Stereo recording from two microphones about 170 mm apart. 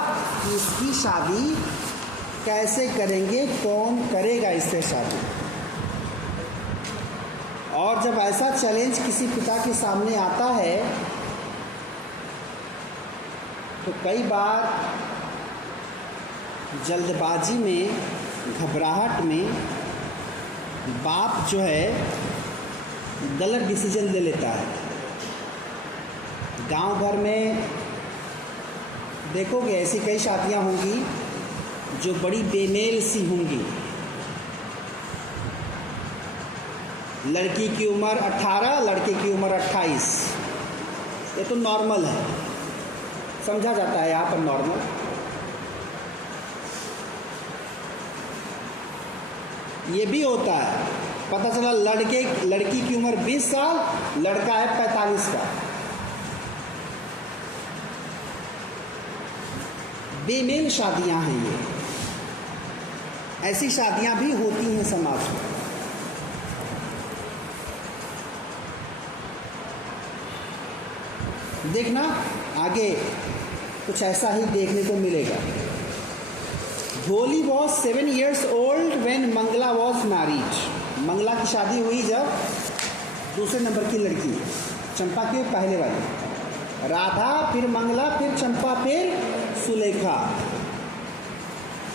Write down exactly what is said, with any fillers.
इसकी शादी कैसे करेंगे, कौन करेगा इससे शादी। और जब ऐसा चैलेंज किसी पिता के सामने आता है तो कई बार जल्दबाजी में, घबराहट में बाप जो है गलत डिसीजन ले लेता है। गांव भर में देखोगे ऐसी कई शादियां होंगी जो बड़ी बेमेल सी होंगी। लड़की की उम्र अठारह, लड़के की उम्र अट्ठाईस, ये तो नॉर्मल है, समझा जाता है यहाँ पर नॉर्मल। ये भी होता है, पता चला लड़के लड़की की उम्र बीस साल, लड़का है पैंतालीस का। बेमेल शादियां हैं ये, ऐसी शादियां भी होती हैं समाज में। देखना आगे कुछ ऐसा ही देखने को मिलेगा। भोली was seven years old when Mangla was married. Mangla की शादी हुई जब दूसरे नंबर की लड़की, चंपा की पहले वाली, राधा, फिर मंगला, फिर चंपा, फिर सुलेखा।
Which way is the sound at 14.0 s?
40° left (ahead or behind).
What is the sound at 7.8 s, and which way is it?
Speech, 40° left (ahead or behind).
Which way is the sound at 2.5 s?
40° left (ahead or behind).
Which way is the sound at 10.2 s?
40° left (ahead or behind).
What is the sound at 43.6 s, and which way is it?
A man's voice, 40° left (ahead or behind).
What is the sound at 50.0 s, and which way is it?
Speech, 40° left (ahead or behind).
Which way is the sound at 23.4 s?
40° left (ahead or behind).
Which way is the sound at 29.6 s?
40° left (ahead or behind).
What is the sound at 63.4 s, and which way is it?
Speech, 50° left (ahead or behind).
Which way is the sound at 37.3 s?
40° left (ahead or behind).